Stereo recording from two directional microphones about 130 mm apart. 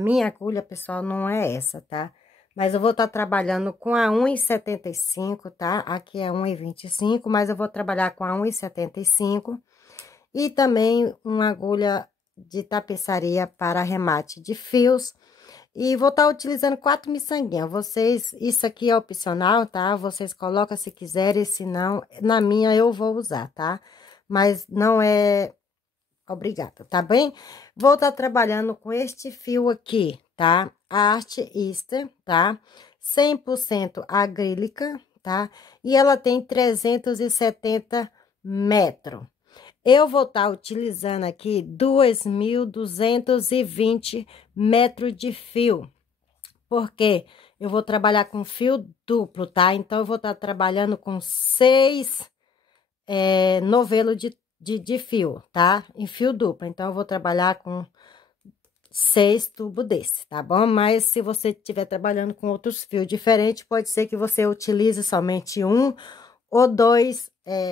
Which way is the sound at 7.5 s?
10° left (ahead or behind).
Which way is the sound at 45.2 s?
50° left (ahead or behind).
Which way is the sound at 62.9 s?
35° left (ahead or behind).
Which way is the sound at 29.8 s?
45° left (ahead or behind).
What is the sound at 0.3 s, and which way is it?
Speech, 25° left (ahead or behind).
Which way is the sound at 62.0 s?
85° left.